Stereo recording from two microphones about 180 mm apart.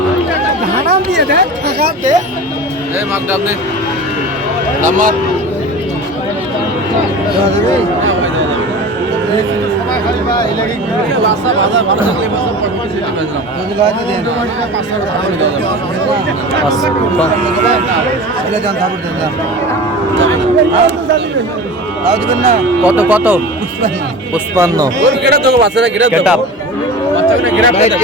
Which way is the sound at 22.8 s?
5° right (ahead or behind).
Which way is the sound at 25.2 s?
65° right (ahead or behind).